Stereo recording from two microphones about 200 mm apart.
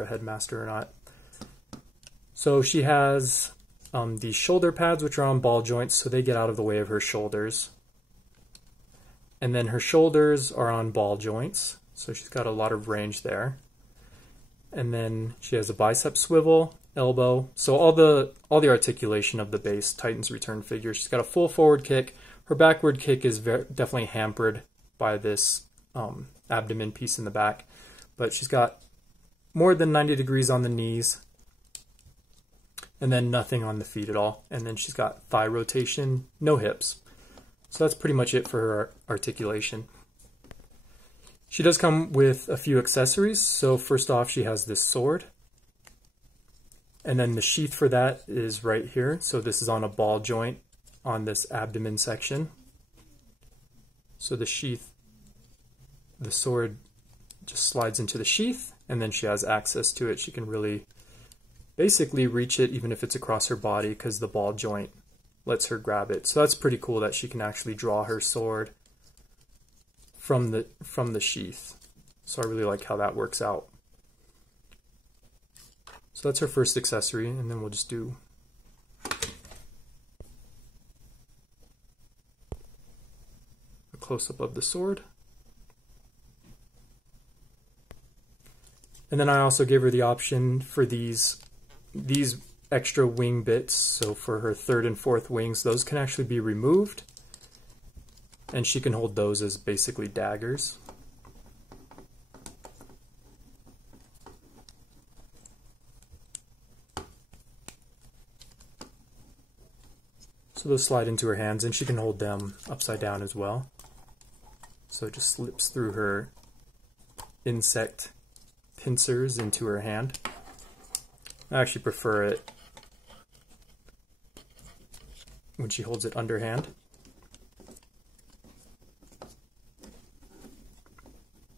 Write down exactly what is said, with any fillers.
a headmaster or not. So she has um, these shoulder pads, which are on ball joints, so they get out of the way of her shoulders. And then her shoulders are on ball joints, so she's got a lot of range there. And then she has a bicep swivel, elbow. So all the all the articulation of the base Titans return figure. She's got a full forward kick. Her backward kick is very, definitely hampered by this um, abdomen piece in the back, but she's got more than ninety degrees on the knees, and then nothing on the feet at all. And then she's got thigh rotation, no hips. So that's pretty much it for her articulation. She does come with a few accessories. So first off, she has this sword. And then the sheath for that is right here. So this is on a ball joint on this abdomen section. So the sheath, the sword just slides into the sheath, and then she has access to it. She can really basically reach it even if it's across her body because the ball joint lets her grab it. So that's pretty cool that she can actually draw her sword from the from the sheath. So I really like how that works out. So that's her first accessory, and then we'll just do a close-up of the sword. And then I also gave her the option for these these extra wing bits. So for her third and fourth wings, those can actually be removed, and she can hold those as basically daggers. So those slide into her hands, and she can hold them upside down as well. So it just slips through her insect pincers into her hand. I actually prefer it when she holds it underhand.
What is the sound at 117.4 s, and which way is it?
Speech, 10° left (ahead or behind).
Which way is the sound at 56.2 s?
10° left (ahead or behind).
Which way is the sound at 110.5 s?
10° left (ahead or behind).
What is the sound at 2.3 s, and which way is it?
Speech, 10° left (ahead or behind).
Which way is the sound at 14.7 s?
10° left (ahead or behind).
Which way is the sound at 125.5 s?
10° left (ahead or behind).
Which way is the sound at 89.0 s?
10° left (ahead or behind).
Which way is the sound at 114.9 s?
15° left (ahead or behind).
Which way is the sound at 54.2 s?
10° left (ahead or behind).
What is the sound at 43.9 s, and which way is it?
Speech, 10° left (ahead or behind).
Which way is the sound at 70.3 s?
10° left (ahead or behind).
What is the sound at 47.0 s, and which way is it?
Speech, 10° left (ahead or behind).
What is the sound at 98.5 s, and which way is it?
Speech, 10° left (ahead or behind).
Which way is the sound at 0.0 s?
10° left (ahead or behind).